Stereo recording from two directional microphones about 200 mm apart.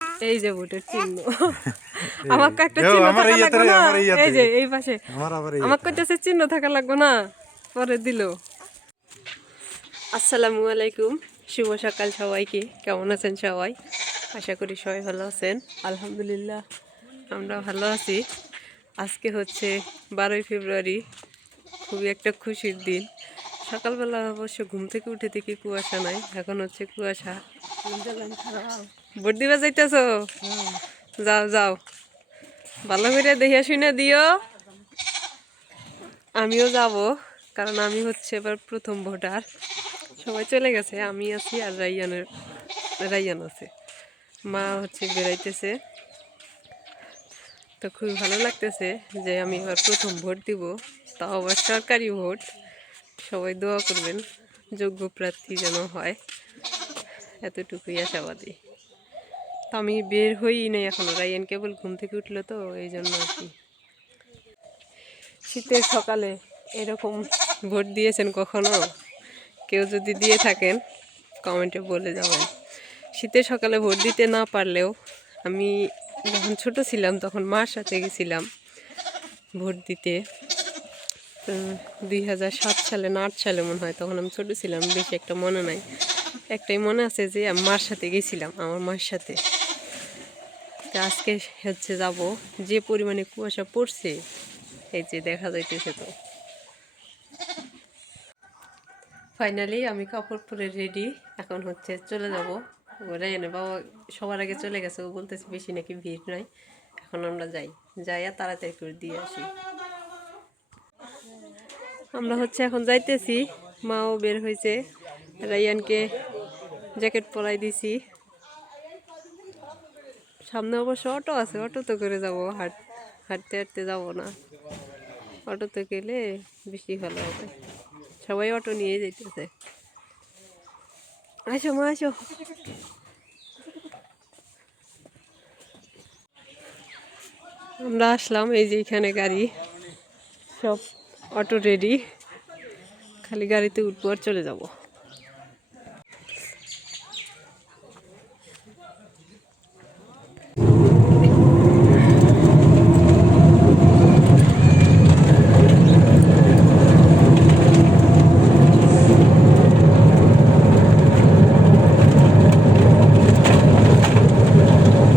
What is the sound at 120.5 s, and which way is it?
Speech, 5° left (ahead or behind).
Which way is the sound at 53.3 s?
Centre (ahead or behind).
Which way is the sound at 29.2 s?
5° left (ahead or behind).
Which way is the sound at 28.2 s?
45° right (ahead or behind).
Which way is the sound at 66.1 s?
10° left (ahead or behind).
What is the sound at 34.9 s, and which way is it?
Goat, 20° left (ahead or behind).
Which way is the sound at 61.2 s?
5° left (ahead or behind).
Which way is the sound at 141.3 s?
5° left (ahead or behind).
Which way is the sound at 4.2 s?
10° right (ahead or behind).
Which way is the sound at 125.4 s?
5° left (ahead or behind).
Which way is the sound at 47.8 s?
5° right (ahead or behind).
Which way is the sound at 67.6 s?
Centre (ahead or behind).